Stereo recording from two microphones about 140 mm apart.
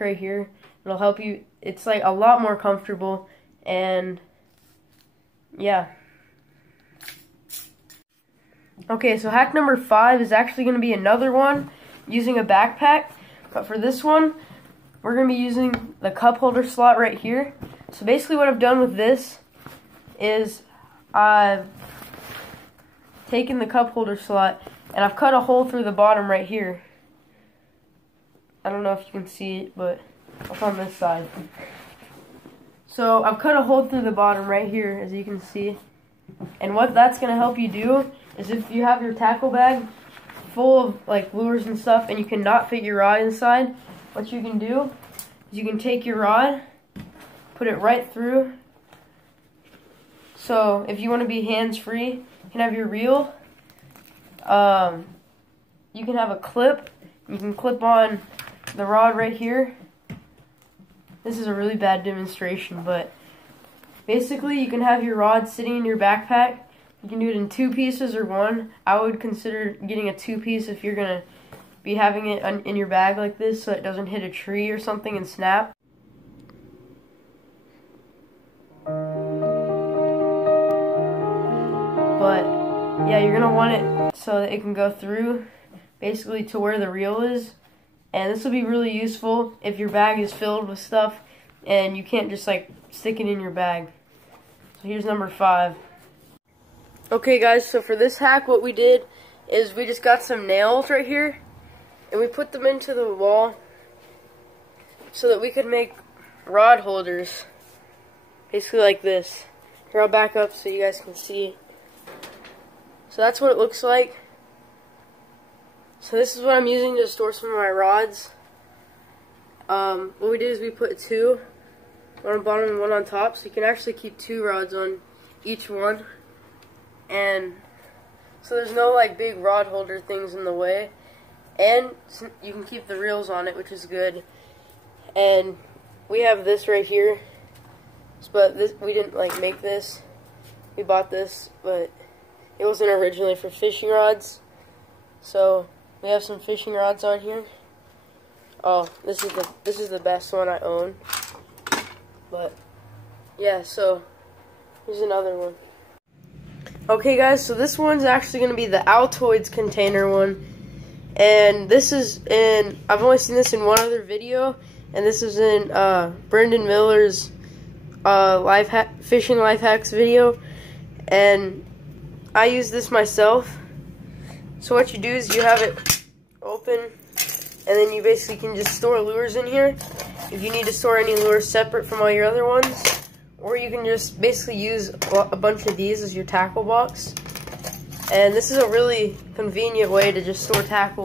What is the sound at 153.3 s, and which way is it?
Speech, 30° right (ahead or behind).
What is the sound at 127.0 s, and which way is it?
Speech, 15° right (ahead or behind).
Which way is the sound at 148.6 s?
40° right (ahead or behind).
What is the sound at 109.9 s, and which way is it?
A woman's voice, 25° right (ahead or behind).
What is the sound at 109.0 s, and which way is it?
A woman's voice, 10° right (ahead or behind).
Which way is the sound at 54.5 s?
5° right (ahead or behind).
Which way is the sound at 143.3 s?
35° right (ahead or behind).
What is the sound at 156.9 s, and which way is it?
A woman's voice, 15° right (ahead or behind).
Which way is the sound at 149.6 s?
25° right (ahead or behind).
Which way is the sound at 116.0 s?
35° right (ahead or behind).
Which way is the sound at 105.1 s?
30° right (ahead or behind).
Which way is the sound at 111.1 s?
40° right (ahead or behind).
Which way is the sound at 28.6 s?
5° left (ahead or behind).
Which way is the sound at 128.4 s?
25° right (ahead or behind).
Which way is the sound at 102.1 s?
25° right (ahead or behind).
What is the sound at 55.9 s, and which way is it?
Speech, 5° left (ahead or behind).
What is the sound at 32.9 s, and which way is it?
Speech, 15° right (ahead or behind).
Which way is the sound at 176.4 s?
15° right (ahead or behind).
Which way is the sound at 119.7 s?
20° right (ahead or behind).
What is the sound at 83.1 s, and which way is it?
Speech, centre (ahead or behind).